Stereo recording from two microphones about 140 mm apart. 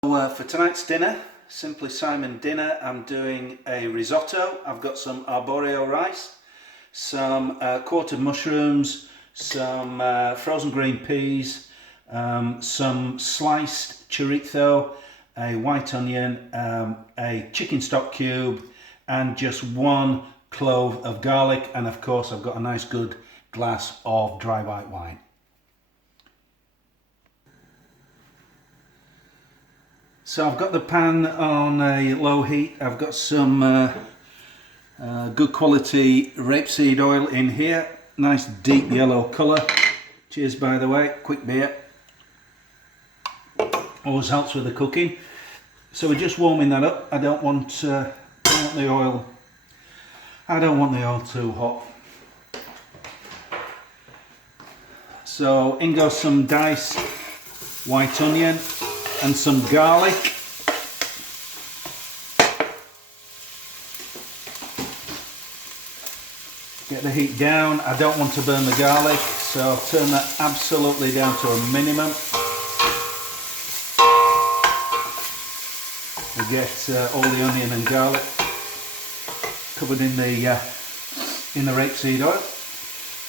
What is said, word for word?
So, uh, for tonight's dinner, Simply Simon dinner, I'm doing a risotto. I've got some arborio rice, some uh, quartered mushrooms, some uh, frozen green peas, um, some sliced chorizo, a white onion, um, a chicken stock cube, and just one clove of garlic. And of course I've got a nice good glass of dry white wine. So I've got the pan on a low heat. I've got some uh, uh, good quality rapeseed oil in here. Nice deep yellow colour. Cheers, by the way. Quick beer. Always helps with the cooking. So we're just warming that up. I don't want, uh, don't want the oil. I don't want the oil too hot. So in goes some diced white onion and some garlic. Get the heat down. I don't want to burn the garlic, so I'll turn that absolutely down to a minimum. We get uh, all the onion and garlic covered in the uh, in the rapeseed oil.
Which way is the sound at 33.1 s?
30° right (ahead or behind).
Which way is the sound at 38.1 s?
45° right (ahead or behind).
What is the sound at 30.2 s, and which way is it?
Speech, 25° right (ahead or behind).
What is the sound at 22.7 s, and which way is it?
Speech, 20° right (ahead or behind).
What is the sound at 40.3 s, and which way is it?
Speech, 25° right (ahead or behind).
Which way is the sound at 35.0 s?
45° right (ahead or behind).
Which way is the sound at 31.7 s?
15° right (ahead or behind).